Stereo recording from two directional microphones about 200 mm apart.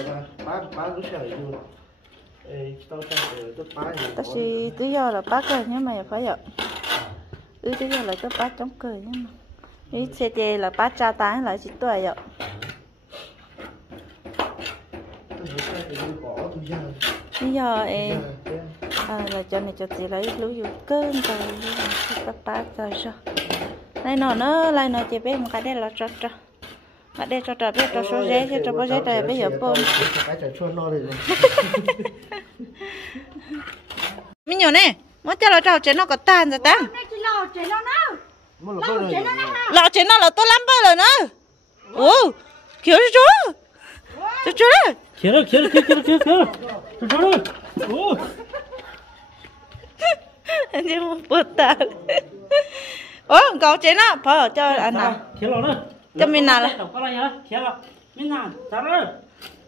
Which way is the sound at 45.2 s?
30° left (ahead or behind).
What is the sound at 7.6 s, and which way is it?
Speech, 25° right (ahead or behind).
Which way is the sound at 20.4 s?
15° right (ahead or behind).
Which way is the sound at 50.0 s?
5° right (ahead or behind).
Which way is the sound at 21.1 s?
35° right (ahead or behind).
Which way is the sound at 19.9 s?
15° right (ahead or behind).